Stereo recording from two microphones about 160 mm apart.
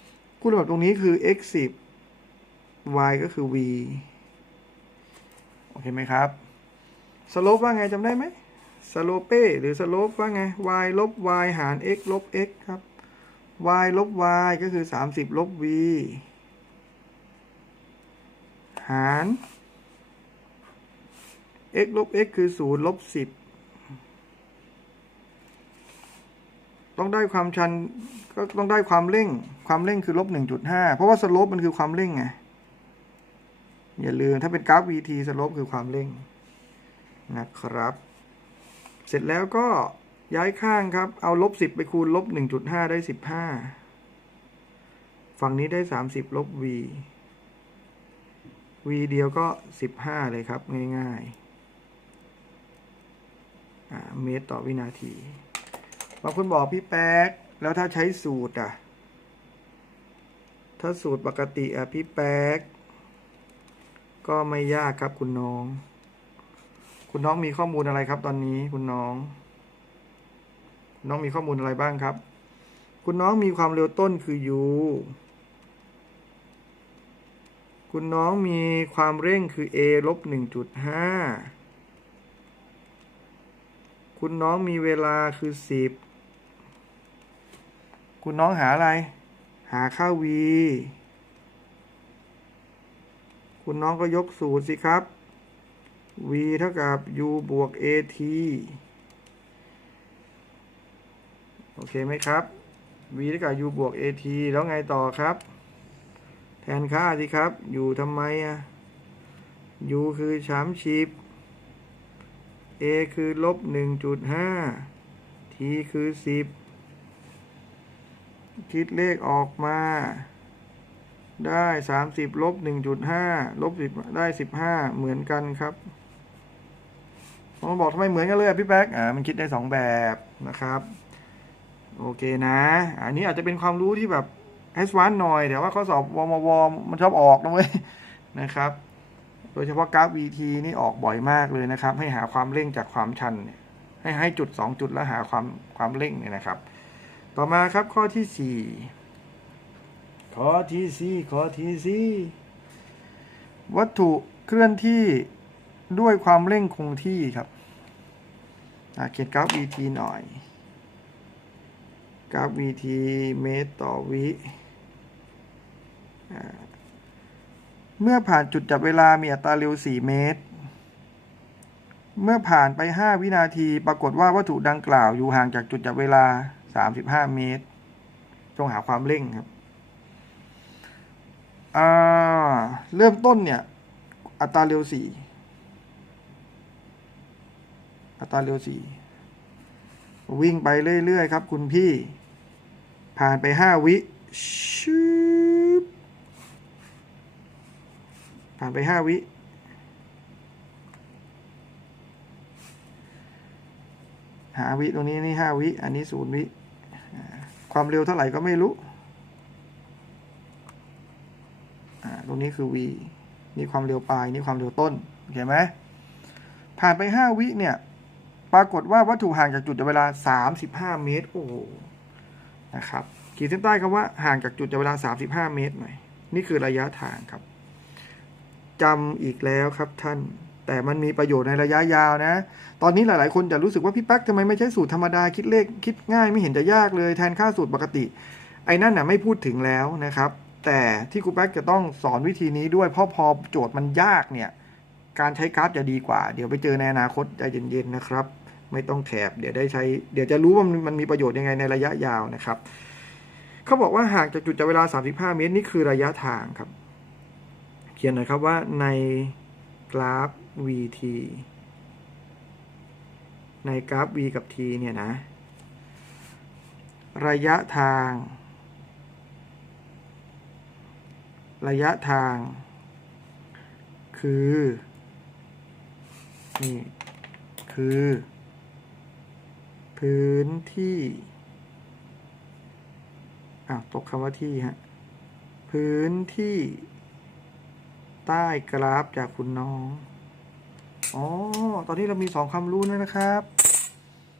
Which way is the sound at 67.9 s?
10° left (ahead or behind).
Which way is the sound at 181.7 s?
10° left (ahead or behind).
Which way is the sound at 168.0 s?
15° left (ahead or behind).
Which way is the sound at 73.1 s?
20° left (ahead or behind).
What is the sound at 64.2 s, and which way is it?
Speech, 10° left (ahead or behind).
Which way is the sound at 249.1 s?
20° left (ahead or behind).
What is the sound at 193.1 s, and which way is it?
Speech, 20° left (ahead or behind).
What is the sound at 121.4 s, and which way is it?
Speech, 10° left (ahead or behind).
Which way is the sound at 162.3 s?
25° left (ahead or behind).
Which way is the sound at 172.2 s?
20° left (ahead or behind).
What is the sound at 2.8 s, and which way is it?
Speech, 25° left (ahead or behind).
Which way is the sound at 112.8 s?
10° left (ahead or behind).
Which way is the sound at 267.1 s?
10° left (ahead or behind).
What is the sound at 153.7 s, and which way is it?
Speech, 15° left (ahead or behind).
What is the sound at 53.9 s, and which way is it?
Speech, 10° left (ahead or behind).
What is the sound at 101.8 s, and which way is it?
Speech, 10° left (ahead or behind).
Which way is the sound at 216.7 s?
20° left (ahead or behind).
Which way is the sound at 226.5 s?
10° left (ahead or behind).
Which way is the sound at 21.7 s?
15° left (ahead or behind).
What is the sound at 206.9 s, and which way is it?
Dog, 20° left (ahead or behind).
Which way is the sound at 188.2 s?
30° left (ahead or behind).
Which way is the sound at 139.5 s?
15° left (ahead or behind).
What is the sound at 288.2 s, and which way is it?
Speech, 10° left (ahead or behind).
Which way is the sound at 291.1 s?
20° left (ahead or behind).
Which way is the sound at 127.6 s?
20° left (ahead or behind).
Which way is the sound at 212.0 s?
20° left (ahead or behind).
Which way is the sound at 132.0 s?
20° left (ahead or behind).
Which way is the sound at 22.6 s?
15° left (ahead or behind).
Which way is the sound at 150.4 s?
35° left (ahead or behind).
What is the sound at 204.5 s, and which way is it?
Speech, 25° left (ahead or behind).